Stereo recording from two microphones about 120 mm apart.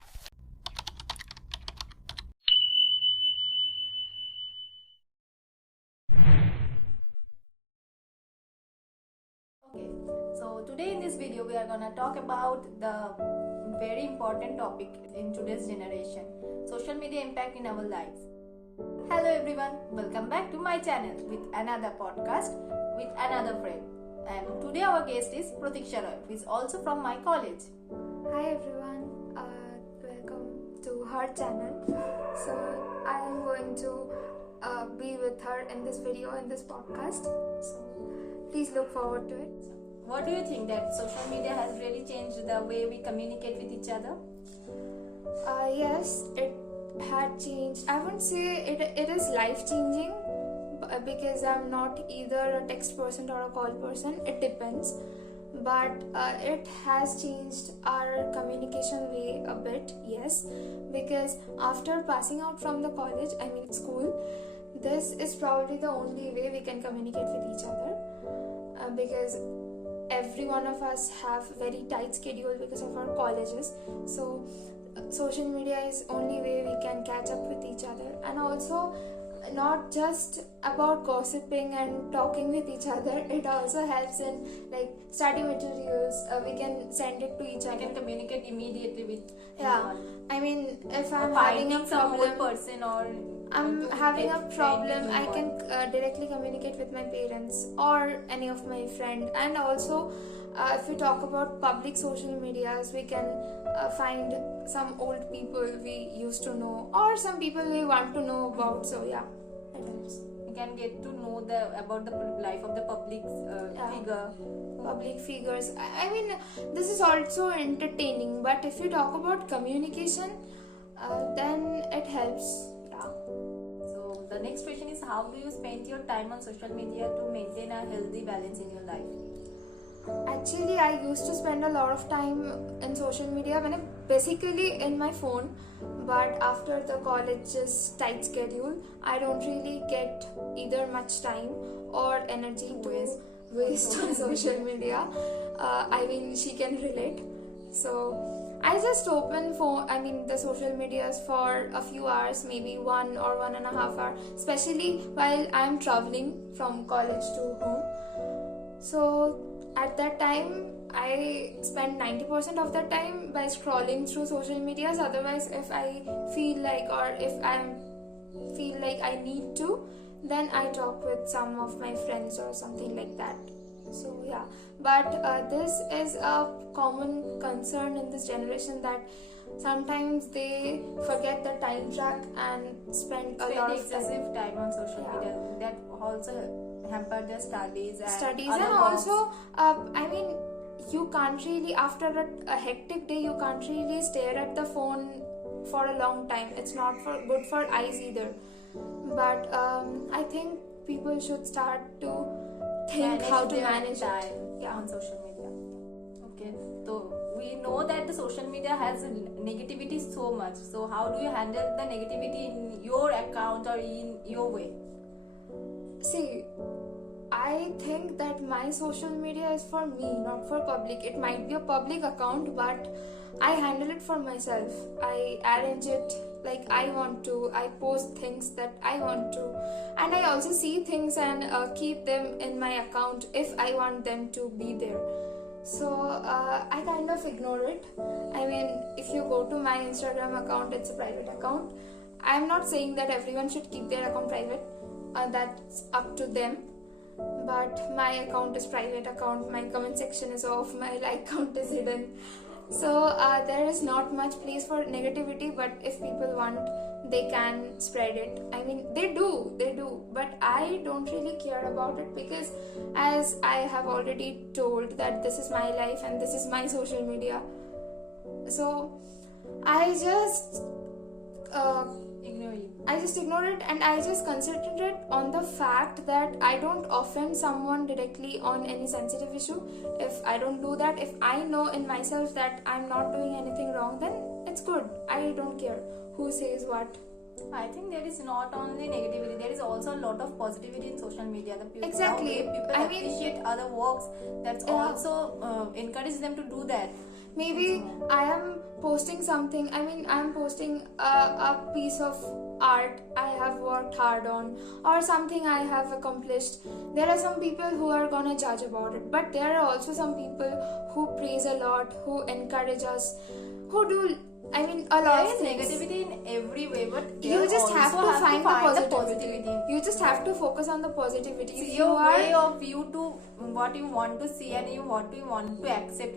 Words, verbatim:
Okay, so today in this video we are gonna talk about the very important topic in today's generation, social media impact in our lives. Hello everyone, welcome back to my channel with another podcast with another friend. And today our guest is Pratiksha Roy, who is also from my college. Hi everyone, uh, welcome to her channel. So I am going to uh, be with her in this video, in this podcast. So please look forward to it. What do you think that social media has really changed the way we communicate with each other? Uh, yes, it had changed. I wouldn't say it, it is life-changing because I'm not either a text person or a call person. It depends. But uh, it has changed our communication way a bit, yes. Because after passing out from the college, I mean school, this is probably the only way we can communicate with each other. Uh, because every one of us have very tight schedule because of our colleges, so uh, social media is only way we can catch up with each other. And also not just about gossiping and talking with each other, it also helps in like study materials. Uh, we can send it to each other. We can communicate immediately with yeah anyone. I mean, if I'm having a problem person or I'm having a problem, I can uh, directly communicate with my parents or any of my friend. And also uh, if we talk about public social medias, we can uh, find some old people we used to know or some people we want to know about. So yeah, it helps. You can get to know the about the life of the public uh, yeah. figure. Public figures. I mean, this is also entertaining, but if you talk about communication, uh, then it helps. So the next question is, how do you spend your time on social media to maintain a healthy balance in your life? Actually, I used to spend a lot of time in social media when I'm basically in my phone, but after the college's tight schedule, I don't really get either much time or energy to waste, waste on social media. Uh, I mean, she can relate. So I just open for, I mean, the social medias for a few hours, maybe one or one and a half hour, especially while I'm traveling from college to home. So at that time, I spend ninety percent of that time by scrolling through social medias. Otherwise, if I feel like or if I feel like I need to, then I talk with some of my friends or something like that. So yeah, but uh, this is a common concern in this generation that Sometimes they forget the time track and spend a lot of excessive time. time on social yeah. media. That also hampered their studies and studies and goals. also uh, I mean you can't really, after a, a hectic day, you can't really stare at the phone for a long time. It's not for good for eyes either. But um, I think people should start to think manage how to manage time it yeah. on social media. Okay, so we know that the social media has negativity so much. So how do you handle the negativity in your account or in your way? See, I think that my social media is for me, not for public. It might be a public account, but I handle it for myself. I arrange it like I want to. I post things that I want to. And I also see things and uh, keep them in my account if I want them to be there. So uh, I kind of ignore it. I mean, if you go to my Instagram account, it's a private account. I'm not saying that everyone should keep their account private. Uh, that's up to them. But my account is private account. My comment section is off. My like count is hidden. So uh, there is not much place for negativity. But if people want, they can spread it. I mean, they do, they do. But I don't really care about it because, as I have already told, that this is my life and this is my social media. So I just uh, ignore it. I just ignore it, and I just concentrate on the fact that I don't offend someone directly on any sensitive issue. If I don't do that, if I know in myself that I'm not doing anything wrong, then it's good. I don't care who says what. I think there is not only negativity, there is also a lot of positivity in social media. The people, exactly. People I appreciate mean, other works. That's yeah. also uh, encourages them to do that. Maybe I am posting something, I mean I am posting a, a piece of art I have worked hard on, or something I have accomplished. There are some people who are gonna judge about it, but there are also some people who praise a lot, who encourage us, who do, I mean a lot there of things. Negativity in every way, but you just have to have find, to find the, positivity. the positivity. You just have to focus on the positivity. It's your you way are, of view to what you want to see and you what you want to accept.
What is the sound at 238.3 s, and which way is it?
A woman's voice, 50° right (ahead or behind).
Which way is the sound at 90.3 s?
55° right (ahead or behind).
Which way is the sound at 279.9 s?
50° right (ahead or behind).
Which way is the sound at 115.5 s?
55° right (ahead or behind).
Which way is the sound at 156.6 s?
35° right (ahead or behind).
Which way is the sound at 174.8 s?
50° right (ahead or behind).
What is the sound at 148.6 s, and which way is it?
A woman's voice, 45° right (ahead or behind).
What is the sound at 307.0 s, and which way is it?
A woman's voice, 45° right (ahead or behind).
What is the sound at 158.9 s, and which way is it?
A woman's voice, 40° right (ahead or behind).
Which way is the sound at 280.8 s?
50° right (ahead or behind).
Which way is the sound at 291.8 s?
45° right (ahead or behind).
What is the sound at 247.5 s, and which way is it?
A woman's voice, 50° right (ahead or behind).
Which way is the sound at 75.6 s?
50° right (ahead or behind).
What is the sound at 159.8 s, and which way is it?
A woman's voice, 50° right (ahead or behind).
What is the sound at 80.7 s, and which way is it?
A woman's voice, 50° right (ahead or behind).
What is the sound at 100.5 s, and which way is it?
A woman's voice, 45° right (ahead or behind).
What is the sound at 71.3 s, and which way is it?
A woman's voice, 60° right (ahead or behind).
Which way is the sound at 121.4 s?
50° right (ahead or behind).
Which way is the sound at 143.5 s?
35° right (ahead or behind).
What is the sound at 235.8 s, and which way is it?
A woman's voice, 45° right (ahead or behind).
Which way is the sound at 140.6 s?
50° right (ahead or behind).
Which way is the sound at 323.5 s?
10° left (ahead or behind).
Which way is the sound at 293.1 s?
15° left (ahead or behind).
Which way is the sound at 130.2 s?
50° right (ahead or behind).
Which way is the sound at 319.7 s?
45° right (ahead or behind).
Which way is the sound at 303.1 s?
45° right (ahead or behind).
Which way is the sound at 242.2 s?
50° right (ahead or behind).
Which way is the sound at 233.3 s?
50° right (ahead or behind).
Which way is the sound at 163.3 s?
50° right (ahead or behind).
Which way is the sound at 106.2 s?
50° right (ahead or behind).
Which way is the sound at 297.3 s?
45° right (ahead or behind).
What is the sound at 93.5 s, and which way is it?
A woman's voice, 50° right (ahead or behind).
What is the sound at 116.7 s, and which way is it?
A woman's voice, 55° right (ahead or behind).